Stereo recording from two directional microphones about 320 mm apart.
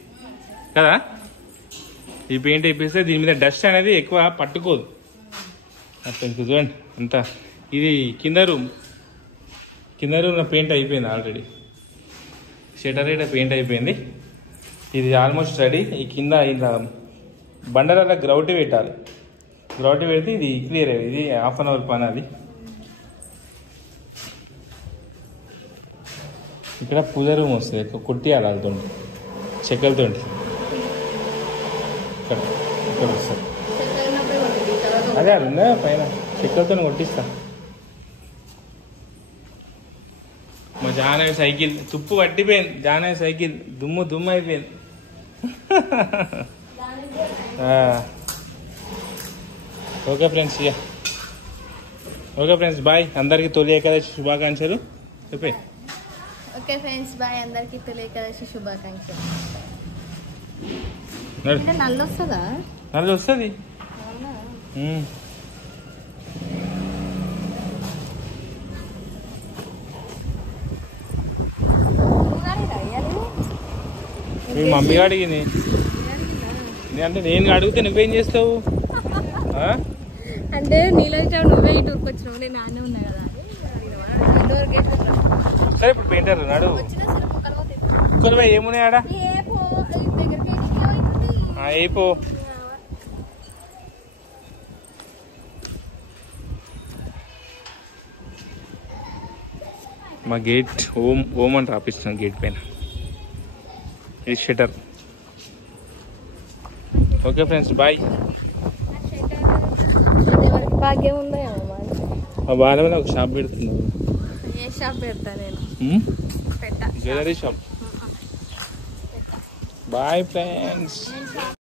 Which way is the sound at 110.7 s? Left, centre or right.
Centre.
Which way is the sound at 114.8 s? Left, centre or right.
Centre.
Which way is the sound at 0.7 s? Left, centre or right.
Centre.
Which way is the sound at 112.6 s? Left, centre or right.
Centre.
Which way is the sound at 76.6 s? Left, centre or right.
Centre.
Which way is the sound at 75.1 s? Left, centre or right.
Right.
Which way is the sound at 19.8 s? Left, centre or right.
Centre.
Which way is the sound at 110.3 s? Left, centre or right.
Centre.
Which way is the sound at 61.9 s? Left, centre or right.
Right.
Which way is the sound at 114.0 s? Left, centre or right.
Centre.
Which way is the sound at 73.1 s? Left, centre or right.
Centre.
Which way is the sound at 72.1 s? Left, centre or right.
Centre.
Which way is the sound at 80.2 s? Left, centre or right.
Centre.